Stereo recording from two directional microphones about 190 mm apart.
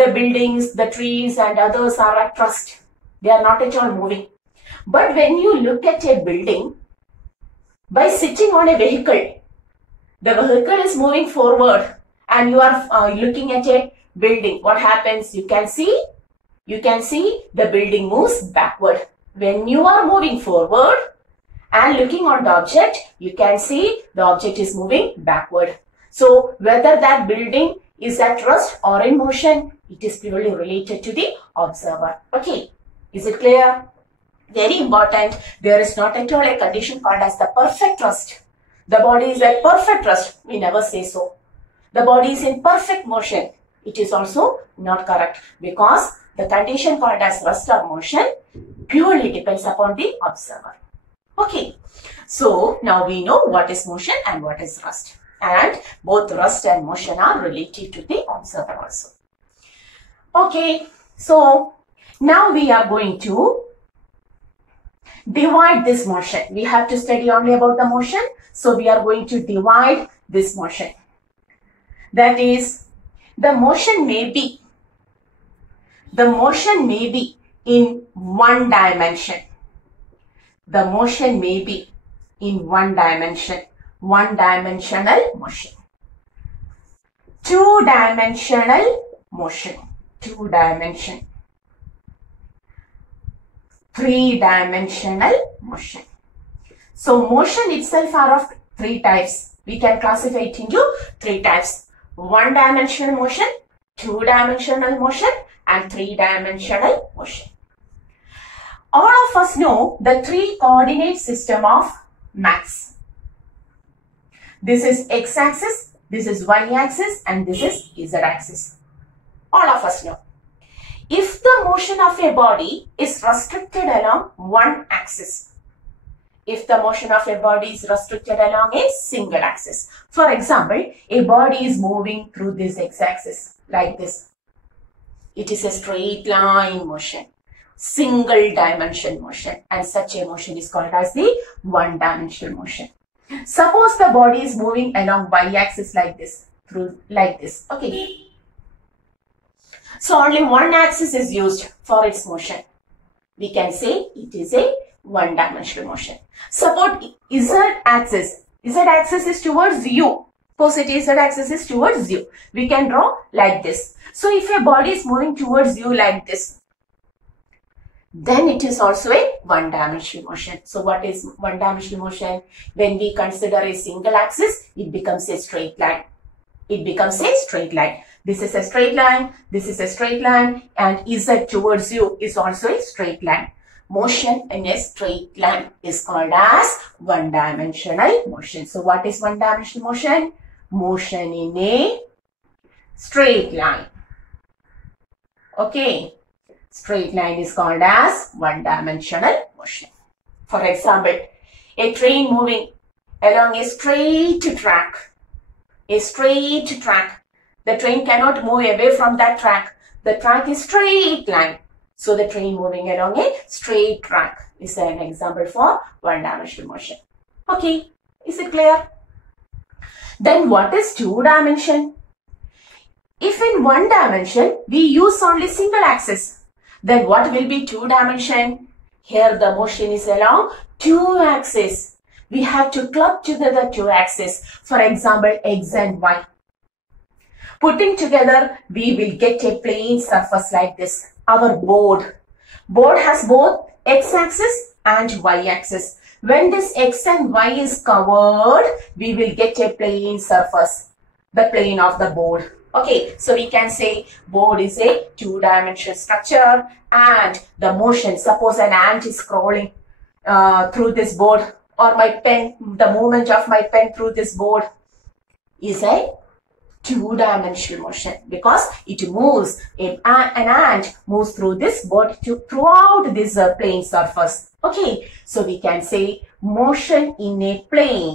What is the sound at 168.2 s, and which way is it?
A woman's voice, 20° left (ahead or behind).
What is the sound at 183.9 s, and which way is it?
A woman's voice, 25° left (ahead or behind).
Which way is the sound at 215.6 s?
30° left (ahead or behind).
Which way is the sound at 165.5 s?
15° left (ahead or behind).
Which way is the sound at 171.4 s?
30° left (ahead or behind).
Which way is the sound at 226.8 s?
25° left (ahead or behind).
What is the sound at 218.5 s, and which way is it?
Speech, 20° left (ahead or behind).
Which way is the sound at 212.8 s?
25° left (ahead or behind).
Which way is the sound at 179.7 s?
Centre (ahead or behind).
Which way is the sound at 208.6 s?
25° left (ahead or behind).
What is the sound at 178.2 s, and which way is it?
A woman's voice, 5° left (ahead or behind).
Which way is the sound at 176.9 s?
30° left (ahead or behind).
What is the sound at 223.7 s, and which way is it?
A woman's voice, 20° left (ahead or behind).